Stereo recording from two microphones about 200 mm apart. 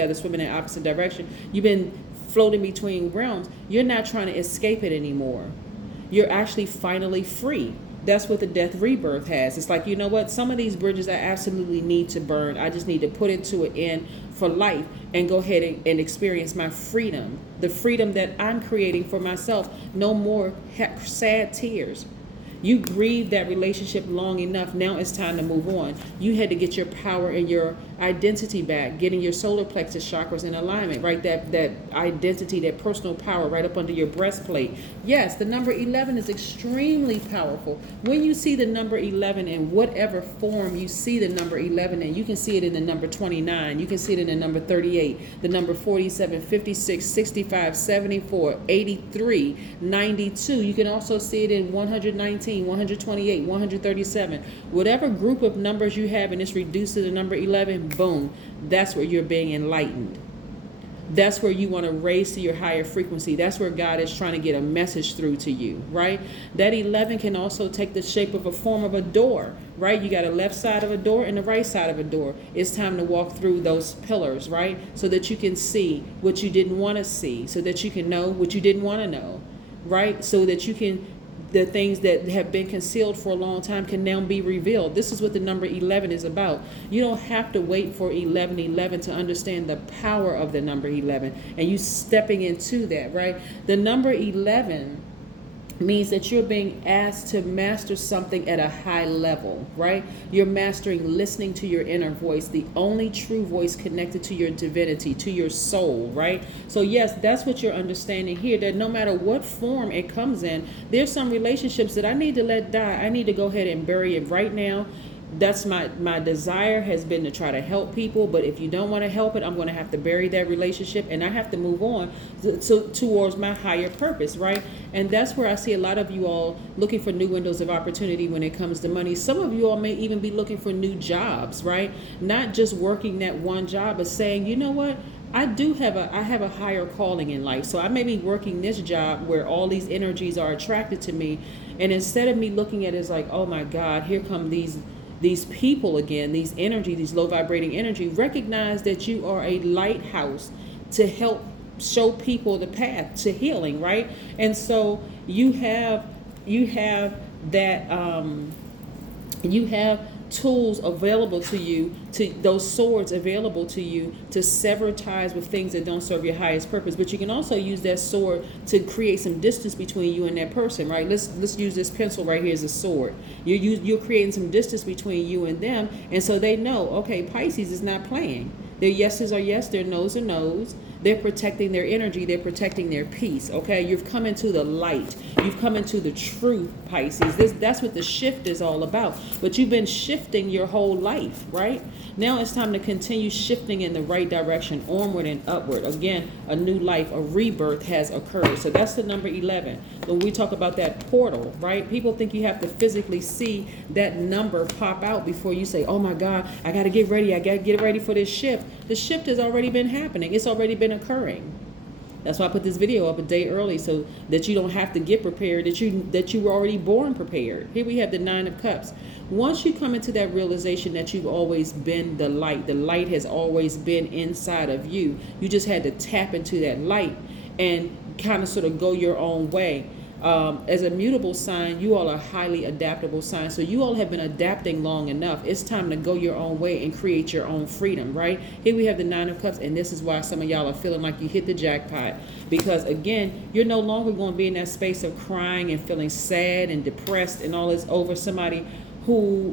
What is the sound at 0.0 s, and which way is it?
Speech, 35° right (ahead or behind).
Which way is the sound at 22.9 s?
35° right (ahead or behind).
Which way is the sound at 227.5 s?
30° right (ahead or behind).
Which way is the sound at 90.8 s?
35° right (ahead or behind).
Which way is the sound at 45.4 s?
45° right (ahead or behind).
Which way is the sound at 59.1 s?
35° right (ahead or behind).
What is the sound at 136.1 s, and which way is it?
Speech, 35° right (ahead or behind).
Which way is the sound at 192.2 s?
30° right (ahead or behind).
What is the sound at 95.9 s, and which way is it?
A woman's voice, 50° right (ahead or behind).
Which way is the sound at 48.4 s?
40° right (ahead or behind).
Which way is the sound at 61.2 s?
35° right (ahead or behind).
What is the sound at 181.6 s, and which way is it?
Speech, 35° right (ahead or behind).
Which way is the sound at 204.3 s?
40° right (ahead or behind).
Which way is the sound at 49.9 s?
40° right (ahead or behind).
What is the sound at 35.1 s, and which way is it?
A woman's voice, 45° right (ahead or behind).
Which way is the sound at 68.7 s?
35° right (ahead or behind).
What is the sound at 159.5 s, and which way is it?
A woman's voice, 35° right (ahead or behind).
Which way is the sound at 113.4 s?
35° right (ahead or behind).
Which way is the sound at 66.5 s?
35° right (ahead or behind).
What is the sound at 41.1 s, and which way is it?
A woman's voice, 50° right (ahead or behind).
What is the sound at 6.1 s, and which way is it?
Speech, 35° right (ahead or behind).